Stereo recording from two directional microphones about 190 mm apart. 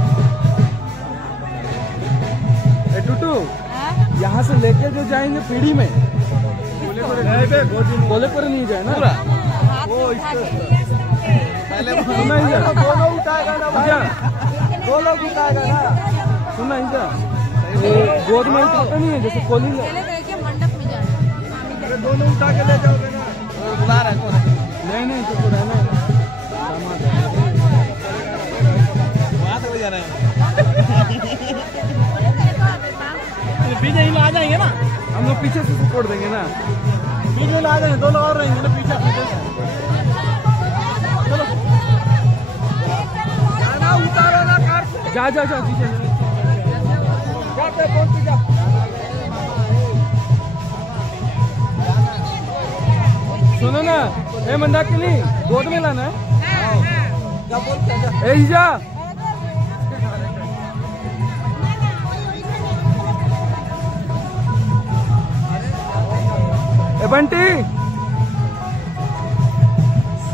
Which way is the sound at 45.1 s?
Centre (ahead or behind).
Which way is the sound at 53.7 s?
5° left (ahead or behind).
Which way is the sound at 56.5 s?
55° left (ahead or behind).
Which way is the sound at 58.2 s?
10° right (ahead or behind).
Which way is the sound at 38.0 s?
15° right (ahead or behind).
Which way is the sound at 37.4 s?
25° right (ahead or behind).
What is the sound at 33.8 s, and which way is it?
Music, 40° right (ahead or behind).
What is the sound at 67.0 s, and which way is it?
Speech, 15° right (ahead or behind).